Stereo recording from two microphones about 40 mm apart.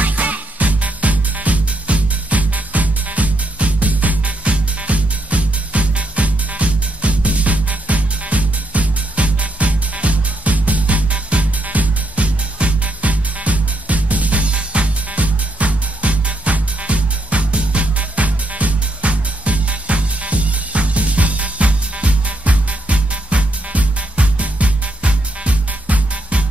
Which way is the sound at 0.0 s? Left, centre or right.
Right.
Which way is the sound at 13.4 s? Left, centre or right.
Right.